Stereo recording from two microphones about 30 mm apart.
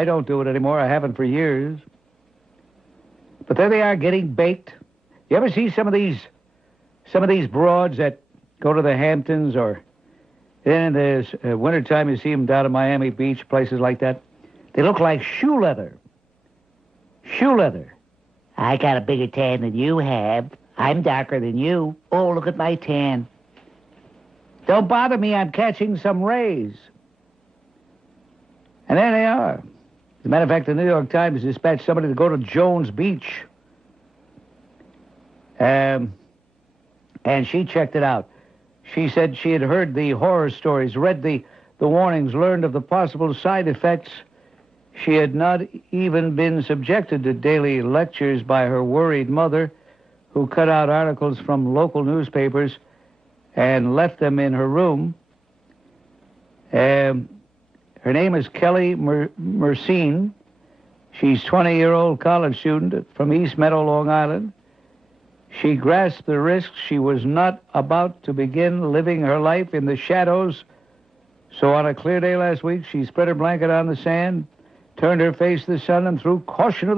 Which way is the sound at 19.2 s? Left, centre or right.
Centre.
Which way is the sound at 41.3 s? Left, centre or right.
Left.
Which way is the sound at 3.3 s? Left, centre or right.
Centre.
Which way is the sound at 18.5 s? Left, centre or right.
Centre.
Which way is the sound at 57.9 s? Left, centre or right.
Centre.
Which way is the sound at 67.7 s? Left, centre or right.
Centre.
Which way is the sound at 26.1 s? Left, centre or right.
Centre.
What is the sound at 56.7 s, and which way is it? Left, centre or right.
Speech, centre.